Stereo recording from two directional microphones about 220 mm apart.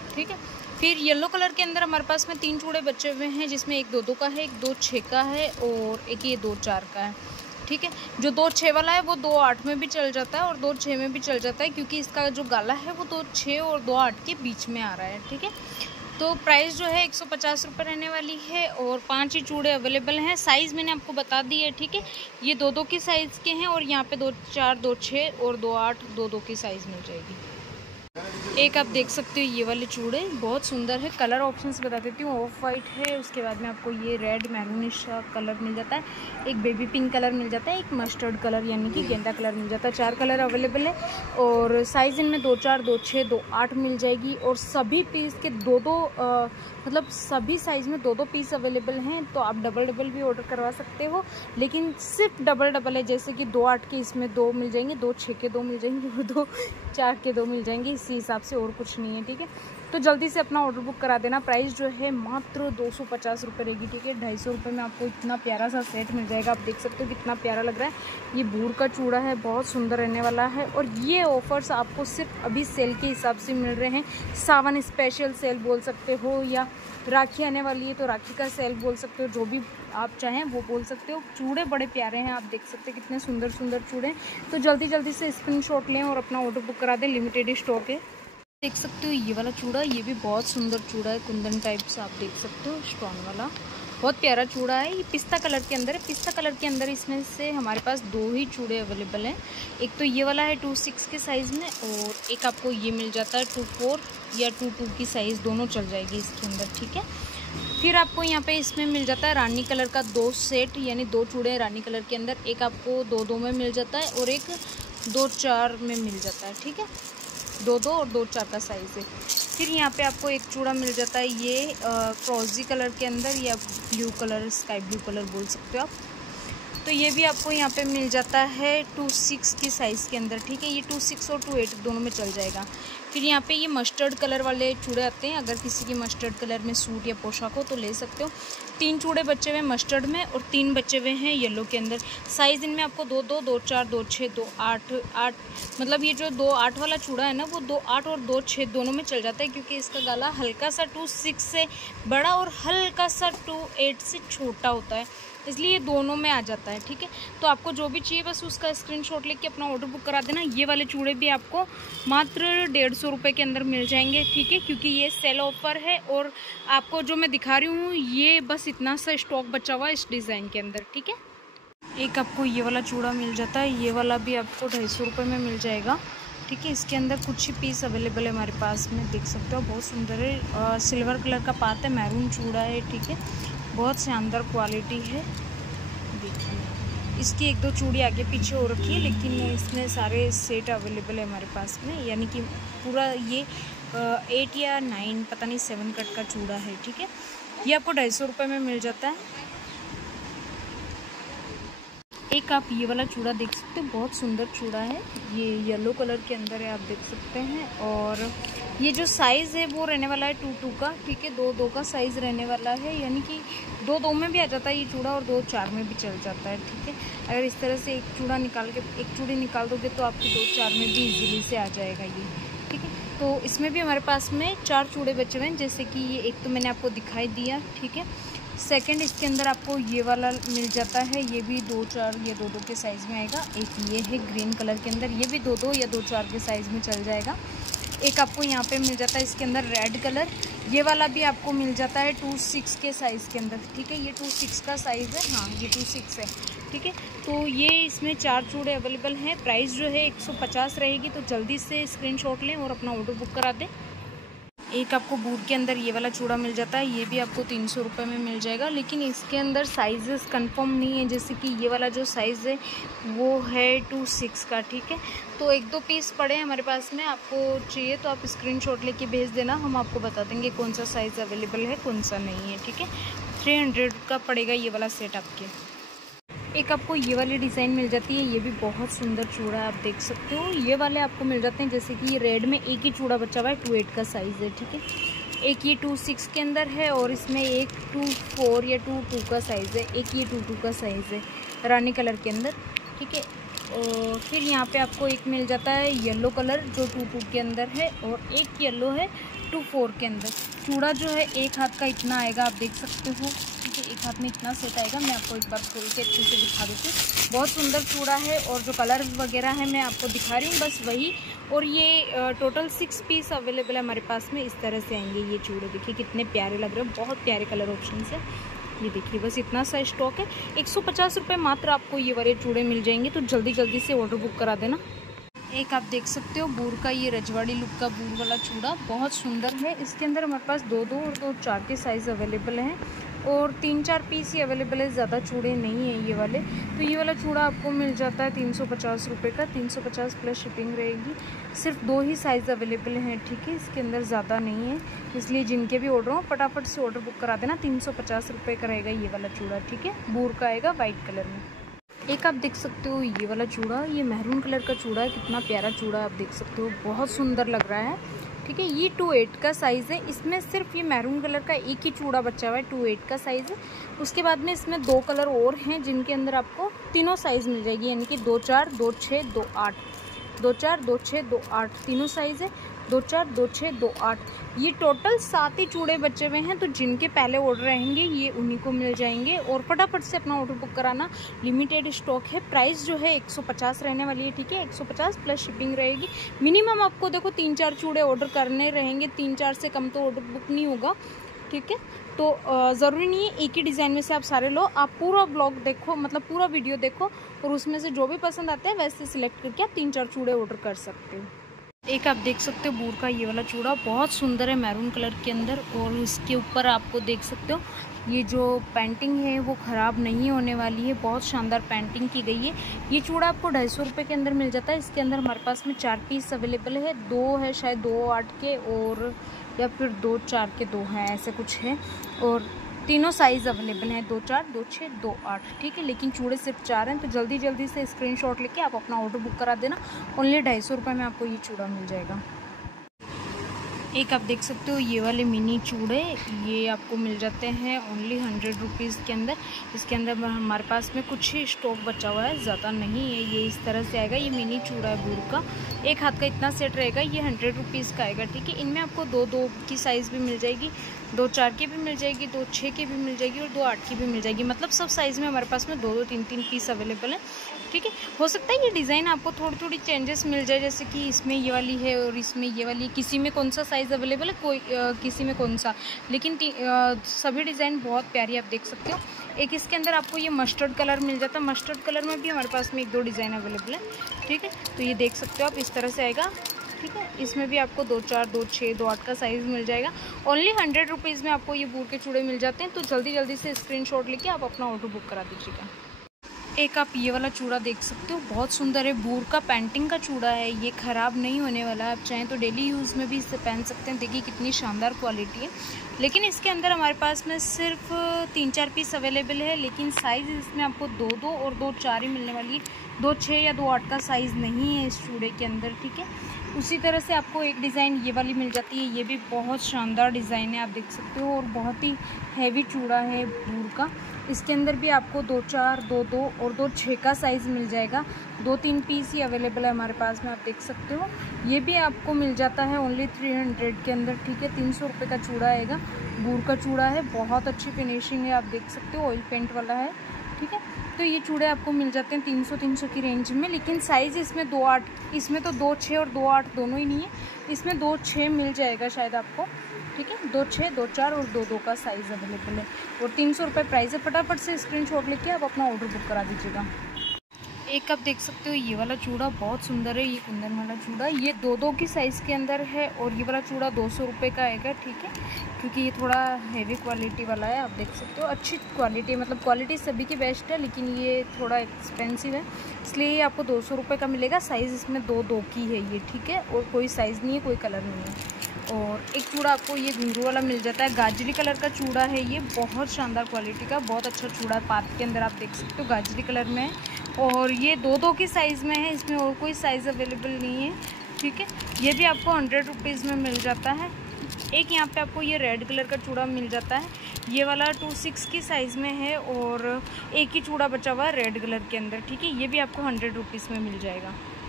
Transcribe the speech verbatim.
ठीक है। फिर येलो कलर के अंदर हमारे पास में तीन चूड़े बचे हुए हैं, जिसमें एक दो दो का है, एक दो छः का है और एक ये दो चार का है। ठीक है, जो दो छः वाला है वो दो आठ में भी चल जाता है और दो छः में भी चल जाता है, क्योंकि इसका जो गाला है वो दो छः और दो आठ के बीच में आ रहा है। ठीक है, तो प्राइस जो है एक सौ पचास रुपये रहने वाली है और पांच ही चूड़े अवेलेबल हैं। साइज़ मैंने आपको बता दी है। ठीक है, ये दो दो की साइज़ के हैं और यहाँ पे दो चार, दो छः और दो आठ दो दो की साइज़ मिल जाएगी। एक आप देख सकते हो ये वाले चूड़े बहुत सुंदर है। कलर ऑप्शंस बता देती हूँ, ऑफ वाइट है, उसके बाद में आपको ये रेड मैरूनिश कलर मिल जाता है, एक बेबी पिंक कलर मिल जाता है, एक मस्टर्ड कलर यानी कि गेंदा कलर मिल जाता है। चार कलर अवेलेबल है और साइज़ इनमें दो चार, दो छः, दो आठ मिल जाएगी और सभी पीस के दो दो आ, मतलब सभी साइज़ में दो दो पीस अवेलेबल हैं। तो आप डबल डबल भी ऑर्डर करवा सकते हो, लेकिन सिर्फ डबल डबल है, जैसे कि दो आठ के इसमें दो मिल जाएंगे, दो छः के दो मिल जाएंगे और दो चार के दो मिल जाएंगे, इसी हिसाब से और कुछ नहीं है। ठीक है, तो जल्दी से अपना ऑर्डर बुक करा देना। प्राइस जो है मात्र दो सौ पचास रुपये रहेगी। ठीक है, ढाई सौ रुपये में आपको इतना प्यारा सा सेट मिल जाएगा। आप देख सकते हो कितना प्यारा लग रहा है। ये भूर का चूड़ा है, बहुत सुंदर रहने वाला है और ये ऑफर्स आपको सिर्फ अभी सेल के हिसाब से मिल रहे हैं। सावन स्पेशल सेल बोल सकते हो या राखी आने वाली है तो राखी का सेल बोल सकते हो, जो भी आप चाहें वो बोल सकते हो। चूड़े बड़े प्यारे हैं, आप देख सकते हैं कितने सुंदर सुंदर चूड़े। तो जल्दी जल्दी से स्क्रीनशॉट लें और अपना ऑर्डर बुक करा दें, लिमिटेड स्टॉक है। देख सकते हो ये वाला चूड़ा, ये भी बहुत सुंदर चूड़ा है, कुंदन टाइप से आप देख सकते हो, स्टोन वाला बहुत प्यारा चूड़ा है। ये पिस्ता कलर के अंदर है। पिस्ता कलर के अंदर इसमें से हमारे पास दो ही चूड़े अवेलेबल हैं। एक तो ये वाला है टू सिक्स के साइज़ में और एक आपको ये मिल जाता है टू फोर या टू टू की साइज़, दोनों चल जाएगी इसके अंदर। ठीक है, फिर आपको यहाँ पे इसमें मिल जाता है रानी कलर का दो सेट, यानी दो चूड़े रानी कलर के अंदर, एक आपको दो दो में मिल जाता है और एक दो चार में मिल जाता है। ठीक है, दो दो और दो चार का साइज़ है। फिर यहाँ पे आपको एक चूड़ा मिल जाता है ये फ्रोजी कलर के अंदर या blue colour, sky blue colour बोल सकते हो आप। तो ये भी आपको यहाँ पे मिल जाता है टू सिक्स की साइज़ के अंदर। ठीक है, ये टू सिक्स और टू एट दोनों में चल जाएगा। फिर यहाँ पे ये मस्टर्ड कलर वाले चूड़े आते हैं, अगर किसी की मस्टर्ड कलर में सूट या पोशाक हो तो ले सकते हो। तीन चूड़े बचे हुए मस्टर्ड में और तीन बचे हुए हैं येलो के अंदर। साइज़ इनमें आपको दो दो, दो चार, दो छः, दो आठ आठ मतलब ये जो दो आठ वाला चूड़ा है ना वो दो आठ और दो छः दोनों में चल जाता है, क्योंकि इसका गला हल्का सा टू सिक्स से बड़ा और हल्का सा टू एट से छोटा होता है, इसलिए दोनों में आ जाता है। ठीक है, तो आपको जो भी चाहिए बस उसका स्क्रीनशॉट लेके अपना ऑर्डर बुक करा देना। ये वाले चूड़े भी आपको मात्र डेढ़ सौ रुपये के अंदर मिल जाएंगे। ठीक है, क्योंकि ये सेल ऑफर है और आपको जो मैं दिखा रही हूँ ये बस इतना सा स्टॉक बचा हुआ है इस डिज़ाइन के अंदर। ठीक है, एक आपको ये वाला चूड़ा मिल जाता है, ये वाला भी आपको ढाई सौ रुपये में मिल जाएगा। ठीक है, इसके अंदर कुछ ही पीस अवेलेबल है हमारे पास में, देख सकते हो बहुत सुंदर है। आ, सिल्वर कलर का पात है, मैरून चूड़ा है। ठीक है, बहुत शानदार क्वालिटी है। देखिए इसकी एक दो चूड़ी आगे पीछे हो रखी है, लेकिन इसमें सारे सेट अवेलेबल है हमारे पास में, यानी कि पूरा ये एट या नाइन पता नहीं सेवन कट का चूड़ा है। ठीक है, ये आपको ढाई सौ रुपये में मिल जाता है। एक आप ये वाला चूड़ा देख सकते हैं, बहुत सुंदर चूड़ा है, ये येलो कलर के अंदर है, आप देख सकते हैं। और ये जो साइज़ है वो रहने वाला है टू टू का। ठीक है, दो दो का साइज़ रहने वाला है, यानी कि दो दो में भी आ जाता है ये चूड़ा और दो चार में भी चल जाता है। ठीक है, अगर इस तरह से एक चूड़ा निकाल के एक चूड़ी निकाल दोगे तो आपकी दो चार में भी इजीली से आ जाएगा ये। ठीक है, तो इसमें भी हमारे पास में चार चूड़े बचे हुए हैं, जैसे कि ये एक तो मैंने आपको दिखाई दिया। ठीक है, सेकंड इसके अंदर आपको ये वाला मिल जाता है, ये भी दो चार या दो दो के साइज़ में आएगा। एक ये है ग्रीन कलर के अंदर, ये भी दो दो या दो चार के साइज़ में चल जाएगा। एक आपको यहाँ पे मिल जाता है इसके अंदर रेड कलर, ये वाला भी आपको मिल जाता है टू सिक्स के साइज़ के अंदर। ठीक है, ये टू सिक्स का साइज़ है, हाँ ये टू सिक्स है। ठीक है, तो ये इसमें चार चूड़े अवेलेबल हैं। प्राइस जो है एक सौ पचास रहेगी, तो जल्दी से स्क्रीनशॉट लें और अपना ऑर्डर बुक करा दें। एक आपको बूट के अंदर ये वाला चूड़ा मिल जाता है, ये भी आपको तीन सौ रुपये में मिल जाएगा, लेकिन इसके अंदर साइजेस कंफर्म नहीं है। जैसे कि ये वाला जो साइज़ है वो है टू सिक्स का। ठीक है, तो एक दो पीस पड़े हैं हमारे पास में, आपको चाहिए तो आप स्क्रीनशॉट लेके भेज देना, हम आपको बता देंगे कौन सा साइज़ अवेलेबल है कौन सा नहीं है। ठीक है, थ्री हंड्रेड का पड़ेगा ये वाला सेट आपके। एक आपको ये वाली डिज़ाइन मिल जाती है, ये भी बहुत सुंदर चूड़ा है, आप देख सकते हो। ये वाले आपको मिल जाते हैं, जैसे कि ये रेड में एक ही चूड़ा बचा हुआ है, टू एट का साइज़ है। ठीक है, एक ये टू सिक्स के अंदर है और इसमें एक टू फोर या टू टू का साइज़ है, एक ये टू टू का साइज़ है रानी कलर के अंदर। ठीक है, और फिर यहाँ पे आपको एक मिल जाता है येलो कलर जो टू टू के अंदर है, और एक येलो है टू फोर के अंदर। चूड़ा जो है एक हाथ का इतना आएगा, आप देख सकते हो, ठीक है, एक हाथ में इतना सेट आएगा। मैं आपको एक बार खोल के अच्छे से दिखा देती हूँ। बहुत सुंदर चूड़ा है और जो कलर वगैरह है मैं आपको दिखा रही हूँ बस वही। और ये टोटल सिक्स पीस अवेलेबल है हमारे पास में। इस तरह से आएंगे ये चूड़े, देखिए कितने प्यारे लग रहे हैं, बहुत प्यारे कलर ऑप्शन है। ये देखिए बस इतना सा स्टॉक है। एक सौ पचास रुपये मात्र आपको ये वाले चूड़े मिल जाएंगे, तो जल्दी जल्दी से ऑर्डर बुक करा देना। एक आप देख सकते हो बूर का, ये रजवाड़ी लुक का बूर वाला चूड़ा बहुत सुंदर है। इसके अंदर हमारे पास दो दो और दो चार के साइज़ अवेलेबल हैं और तीन चार पीस ही अवेलेबल है, ज़्यादा चूड़े नहीं हैं ये वाले। तो ये वाला चूड़ा आपको मिल जाता है तीन सौ पचास रुपये का, तीन सौ पचास प्लस शिपिंग रहेगी। सिर्फ दो ही साइज़ अवेलेबल हैं, ठीक है, इसके अंदर ज़्यादा नहीं है, इसलिए जिनके भी ऑर्डर हो फटाफट से ऑर्डर बुक करा देना। तीन सौ पचास रुपये का रहेगा ये वाला चूड़ा, ठीक है, बूर का आएगा वाइट कलर में। एक आप देख सकते हो ये वाला चूड़ा, ये मैरून कलर का चूड़ा है, कितना प्यारा चूड़ा आप देख सकते हो, बहुत सुंदर लग रहा है, ठीक है। ये टू एट का साइज़ है, इसमें सिर्फ ये मैरून कलर का एक ही चूड़ा बचा हुआ है, टू एट का साइज़ है। उसके बाद में इसमें दो कलर और हैं जिनके अंदर आपको तीनों साइज़ मिल जाएगी, यानी कि दो चार दो छः दो आठ, दो चार दो छः दो आठ तीनों साइज़ है, दो चार दो छः दो आठ। ये टोटल सात ही चूड़े बचे हुए हैं, तो जिनके पहले ऑर्डर रहेंगे ये उन्हीं को मिल जाएंगे। और फटाफट से अपना ऑर्डर बुक कराना, लिमिटेड स्टॉक है। प्राइस जो है एक सौ पचास रहने वाली है, ठीक है, एक सौ पचास प्लस शिपिंग रहेगी। मिनिमम आपको देखो तीन चार चूड़े ऑर्डर करने रहेंगे, तीन चार से कम तो ऑर्डर बुक नहीं होगा, ठीक है। तो ज़रूरी नहीं है एक ही डिज़ाइन में से आप सारे लो, आप पूरा ब्लॉग देखो, मतलब पूरा वीडियो देखो और उसमें से जो भी पसंद आता है वैसे सिलेक्ट करके आप तीन चार चूड़े ऑर्डर कर सकते हो। एक आप देख सकते हो बूर का ये वाला चूड़ा बहुत सुंदर है, मैरून कलर के अंदर, और उसके ऊपर आपको देख सकते हो ये जो पेंटिंग है वो ख़राब नहीं होने वाली है, बहुत शानदार पेंटिंग की गई है। ये चूड़ा आपको ढाई सौ रुपये के अंदर मिल जाता है। इसके अंदर हमारे पास में चार पीस अवेलेबल है, दो है शायद दो आठ के और या फिर दो चार के दो हैं, ऐसे कुछ है, और तीनों साइज़ अवेलेबल हैं, दो चार दो छः दो आठ, ठीक है। लेकिन चूड़े सिर्फ चार हैं, तो जल्दी जल्दी से स्क्रीनशॉट लेके आप अपना ऑर्डर बुक करा देना। ओनली ढाई सौ रुपये में आपको ये चूड़ा मिल जाएगा। एक आप देख सकते हो ये वाले मिनी चूड़े, ये आपको मिल जाते हैं ओनली हंड्रेड रुपीज़ के अंदर। इसके अंदर हमारे पास में कुछ ही स्टॉक बचा हुआ है, ज़्यादा नहीं है। ये इस तरह से आएगा, ये मिनी चूड़ा है बूर का, एक हाथ का इतना सेट रहेगा, ये हंड्रेड रुपीज़ का आएगा, ठीक है। इनमें आपको दो दो की साइज़ भी मिल जाएगी, दो चार की भी मिल जाएगी, दो छः की भी मिल जाएगी और दो आठ की भी मिल जाएगी। मतलब सब साइज़ में हमारे पास में दो दो तीन तीन पीस अवेलेबल है, ठीक है। हो सकता है ये डिज़ाइन आपको थोड़ी थोड़ी चेंजेस मिल जाए, जैसे कि इसमें ये वाली है और इसमें ये वाली, किसी में कौन सा साइज़ अवेलेबल है, कोई आ, किसी में कौन सा, लेकिन आ, सभी डिज़ाइन बहुत प्यारी आप देख सकते हो। एक इसके अंदर आपको ये मस्टर्ड कलर मिल जाता है, मस्टर्ड कलर में भी हमारे पास में एक दो डिज़ाइन अवेलेबल है, ठीक है। तो ये देख सकते हो आप, इस तरह से आएगा, ठीक है। इसमें भी आपको दो चार दो छः दो आठ का साइज़ मिल जाएगा। ओनली हंड्रेड रुपीज़ में आपको ये बूर के चूड़े मिल जाते हैं, तो जल्दी जल्दी से स्क्रीनशॉट लेके आप अपना ऑर्डर बुक करा दीजिएगा। एक आप ये वाला चूड़ा देख सकते हो, बहुत सुंदर है, बूर का पेंटिंग का चूड़ा है, ये ख़राब नहीं होने वाला है। आप चाहें तो डेली यूज़ में भी इसे पहन सकते हैं, देखिए कितनी शानदार क्वालिटी है। लेकिन इसके अंदर हमारे पास में सिर्फ तीन चार पीस अवेलेबल है, लेकिन साइज़ इसमें आपको दो दो और दो चार ही मिलने वाली है, दो छः या दो आठ का साइज़ नहीं है इस चूड़े के अंदर, ठीक है। उसी तरह से आपको एक डिज़ाइन ये वाली मिल जाती है, ये भी बहुत शानदार डिज़ाइन है, आप देख सकते हो, और बहुत ही हैवी चूड़ा है बूर का। इसके अंदर भी आपको दो चार दो दो और दो छः का साइज़ मिल जाएगा, दो तीन पीस ही अवेलेबल है हमारे पास में, आप देख सकते हो। ये भी आपको मिल जाता है ओनली थ्री हंड्रेड के अंदर, ठीक है। तीन सौ रुपये का चूड़ा आएगा, बूर का चूड़ा है, बहुत अच्छी फिनिशिंग है, आप देख सकते हो, ऑयल पेंट वाला है, ठीक है। तो ये चूड़े आपको मिल जाते हैं तीन सौ तीन सौ की रेंज में, लेकिन साइज़ इसमें दो आठ, इसमें तो दो छः और दो आठ दोनों ही नहीं है, इसमें दो छः मिल जाएगा शायद आपको, ठीक है। दो छः दो चार और दो दो का साइज़ अवेलेबल है, और तीन सौ रुपये प्राइस है। फटाफट से स्क्रीनशॉट लेके आप अपना ऑर्डर बुक करा दीजिएगा। एक आप देख सकते हो ये वाला चूड़ा बहुत सुंदर है, ये कुंदन वाला चूड़ा, ये दो दो की साइज़ के अंदर है, और ये वाला चूड़ा दो सौ रुपये का आएगा, ठीक है, क्योंकि ये थोड़ा हैवी क्वालिटी वाला है, आप देख सकते हो। अच्छी क्वालिटी, मतलब क्वालिटी सभी की बेस्ट है, लेकिन ये थोड़ा एक्सपेंसिव है, इसलिए ये आपको दो सौ रुपये का मिलेगा। साइज़ इसमें दो दो की है ये, ठीक है, और कोई साइज़ नहीं है, कोई कलर नहीं है। और एक चूड़ा आपको ये घुंघरू वाला मिल जाता है, गाजरी कलर का चूड़ा है, ये बहुत शानदार क्वालिटी का, बहुत अच्छा चूड़ा है, पात के अंदर आप देख सकते हो, गाजरी कलर में है, और ये दो दो की साइज़ में है, इसमें और कोई साइज़ अवेलेबल नहीं है, ठीक है। ये भी आपको हंड्रेड रुपीज़ में मिल जाता है। एक यहाँ पे आपको ये रेड कलर का चूड़ा मिल जाता है, ये वाला टू सिक्स की साइज़ में है, और एक ही चूड़ा बचा हुआ है रेड कलर के अंदर, ठीक है। ये भी आपको हंड्रेड रुपीज़ में मिल जाएगा।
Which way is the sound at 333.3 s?
15° left (ahead or behind).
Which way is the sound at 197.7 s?
Centre (ahead or behind).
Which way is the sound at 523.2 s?
15° left (ahead or behind).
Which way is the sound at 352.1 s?
15° left (ahead or behind).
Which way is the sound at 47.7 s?
15° left (ahead or behind).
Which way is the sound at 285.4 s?
15° left (ahead or behind).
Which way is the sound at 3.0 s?
Centre (ahead or behind).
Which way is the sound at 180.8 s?
Centre (ahead or behind).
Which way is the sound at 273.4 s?
5° left (ahead or behind).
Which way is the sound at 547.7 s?
5° left (ahead or behind).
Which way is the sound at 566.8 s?
15° left (ahead or behind).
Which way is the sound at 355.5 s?
15° left (ahead or behind).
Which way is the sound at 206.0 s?
10° left (ahead or behind).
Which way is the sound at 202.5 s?
5° left (ahead or behind).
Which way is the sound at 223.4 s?
5° left (ahead or behind).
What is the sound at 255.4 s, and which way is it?
A woman's voice, 5° left (ahead or behind).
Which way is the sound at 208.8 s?
10° left (ahead or behind).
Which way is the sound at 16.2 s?
Centre (ahead or behind).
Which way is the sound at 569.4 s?
10° left (ahead or behind).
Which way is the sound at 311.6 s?
15° left (ahead or behind).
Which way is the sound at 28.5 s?
Centre (ahead or behind).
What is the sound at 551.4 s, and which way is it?
Speech, 10° left (ahead or behind).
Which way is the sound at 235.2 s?
15° left (ahead or behind).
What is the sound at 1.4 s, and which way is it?
Speech, 30° right (ahead or behind).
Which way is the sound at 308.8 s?
10° left (ahead or behind).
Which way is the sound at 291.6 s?
10° left (ahead or behind).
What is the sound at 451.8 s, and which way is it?
Speech, 5° left (ahead or behind).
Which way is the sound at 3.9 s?
25° right (ahead or behind).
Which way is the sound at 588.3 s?
5° left (ahead or behind).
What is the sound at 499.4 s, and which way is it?
Speech, 10° left (ahead or behind).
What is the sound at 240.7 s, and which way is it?
Speech, 10° left (ahead or behind).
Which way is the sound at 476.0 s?
5° left (ahead or behind).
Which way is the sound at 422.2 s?
15° left (ahead or behind).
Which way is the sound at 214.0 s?
10° left (ahead or behind).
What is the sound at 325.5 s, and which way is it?
Speech, 5° left (ahead or behind).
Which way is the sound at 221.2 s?
5° left (ahead or behind).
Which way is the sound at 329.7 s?
15° left (ahead or behind).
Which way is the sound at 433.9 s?
Centre (ahead or behind).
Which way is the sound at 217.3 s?
5° left (ahead or behind).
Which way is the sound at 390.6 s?
35° left (ahead or behind).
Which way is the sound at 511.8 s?
15° left (ahead or behind).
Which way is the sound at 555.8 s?
10° left (ahead or behind).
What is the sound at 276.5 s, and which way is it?
Speech, 15° left (ahead or behind).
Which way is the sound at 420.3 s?
15° left (ahead or behind).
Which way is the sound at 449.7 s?
5° left (ahead or behind).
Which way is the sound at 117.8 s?
5° left (ahead or behind).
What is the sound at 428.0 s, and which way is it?
Speech, 10° left (ahead or behind).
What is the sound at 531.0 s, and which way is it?
Speech, 15° left (ahead or behind).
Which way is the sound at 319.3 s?
10° left (ahead or behind).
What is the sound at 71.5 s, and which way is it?
Speech, 15° left (ahead or behind).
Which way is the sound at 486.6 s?
5° left (ahead or behind).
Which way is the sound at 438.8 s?
5° left (ahead or behind).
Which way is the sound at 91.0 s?
5° left (ahead or behind).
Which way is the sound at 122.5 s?
Centre (ahead or behind).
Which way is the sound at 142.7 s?
5° left (ahead or behind).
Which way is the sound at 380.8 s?
20° left (ahead or behind).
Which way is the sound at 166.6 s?
10° left (ahead or behind).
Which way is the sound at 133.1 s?
5° left (ahead or behind).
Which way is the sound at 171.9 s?
Centre (ahead or behind).